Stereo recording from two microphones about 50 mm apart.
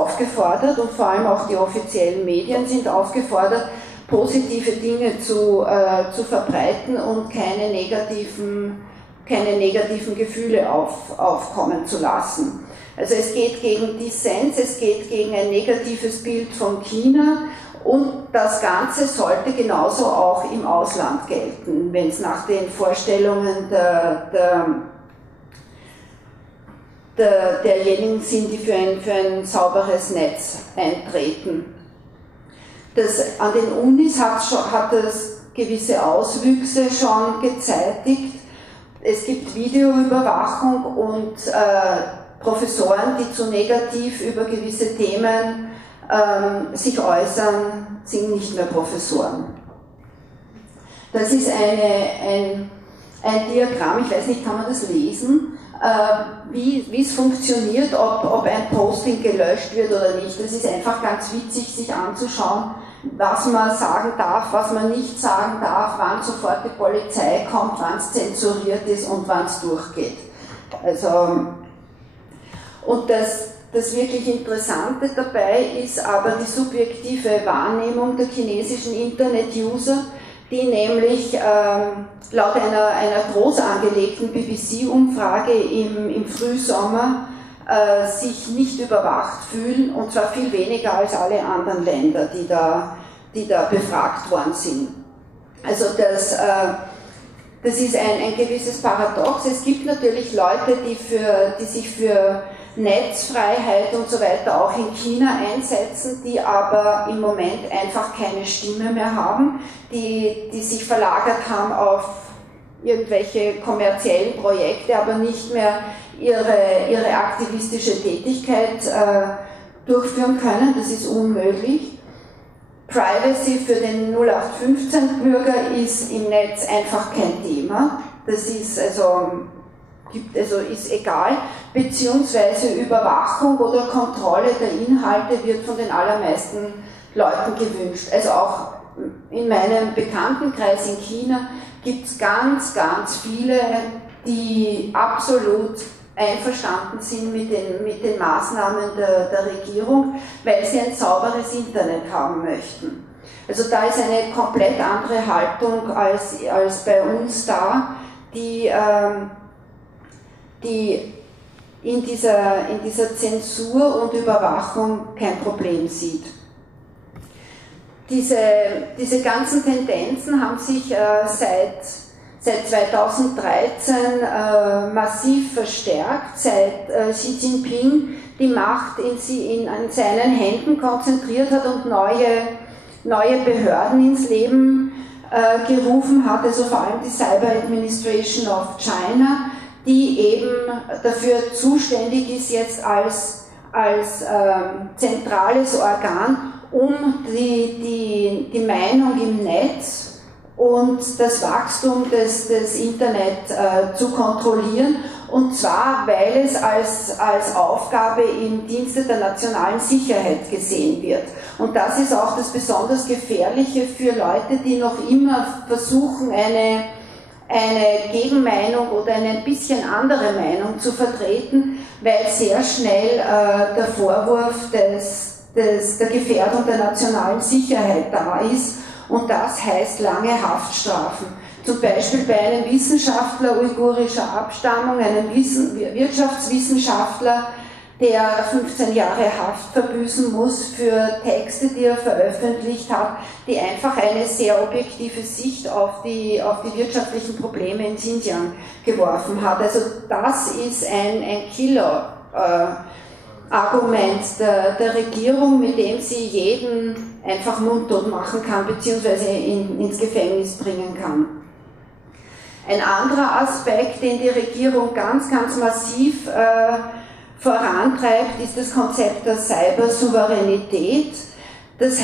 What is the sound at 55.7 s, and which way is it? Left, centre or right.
A woman's voice, left.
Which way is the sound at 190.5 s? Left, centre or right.
Left.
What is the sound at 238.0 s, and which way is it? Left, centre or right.
A woman's voice, left.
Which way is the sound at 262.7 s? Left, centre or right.
Left.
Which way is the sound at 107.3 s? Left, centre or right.
Right.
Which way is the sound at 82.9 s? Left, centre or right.
Left.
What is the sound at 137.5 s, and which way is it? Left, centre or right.
A woman's voice, left.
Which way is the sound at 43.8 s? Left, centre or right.
Left.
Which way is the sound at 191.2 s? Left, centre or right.
Left.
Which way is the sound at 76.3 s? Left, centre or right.
Left.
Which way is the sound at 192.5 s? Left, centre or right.
Centre.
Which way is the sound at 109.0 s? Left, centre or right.
Left.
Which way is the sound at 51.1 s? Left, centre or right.
Left.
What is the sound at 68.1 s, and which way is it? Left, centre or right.
A woman's voice, left.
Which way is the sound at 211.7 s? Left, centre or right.
Left.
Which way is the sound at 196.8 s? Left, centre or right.
Centre.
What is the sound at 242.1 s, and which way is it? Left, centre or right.
A man's voice, right.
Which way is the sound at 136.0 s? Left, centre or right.
Left.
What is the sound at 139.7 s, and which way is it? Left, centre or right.
A woman's voice, left.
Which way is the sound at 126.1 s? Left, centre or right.
Right.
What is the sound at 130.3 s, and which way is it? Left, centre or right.
A woman's voice, right.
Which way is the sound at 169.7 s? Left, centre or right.
Right.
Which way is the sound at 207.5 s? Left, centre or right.
Right.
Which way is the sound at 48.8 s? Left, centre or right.
Left.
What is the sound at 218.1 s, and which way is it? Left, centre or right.
A woman's voice, right.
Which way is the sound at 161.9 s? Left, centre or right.
Left.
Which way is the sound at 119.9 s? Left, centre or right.
Left.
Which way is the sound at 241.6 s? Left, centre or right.
Centre.